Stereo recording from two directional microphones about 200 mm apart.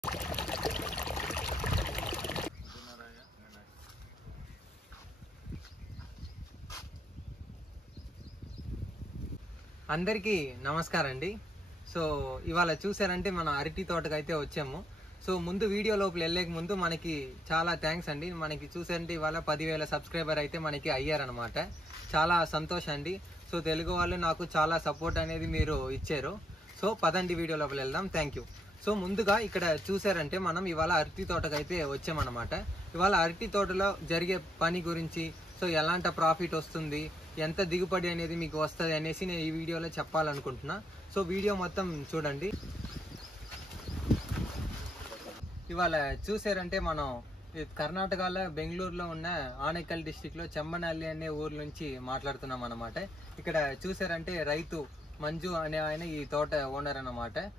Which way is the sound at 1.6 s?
10° left (ahead or behind).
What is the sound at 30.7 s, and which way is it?
Speech, 10° left (ahead or behind).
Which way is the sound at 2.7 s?
20° left (ahead or behind).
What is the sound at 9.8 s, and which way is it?
A man's voice, 5° left (ahead or behind).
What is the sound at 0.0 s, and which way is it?
Trickle, 10° left (ahead or behind).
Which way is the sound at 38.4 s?
5° left (ahead or behind).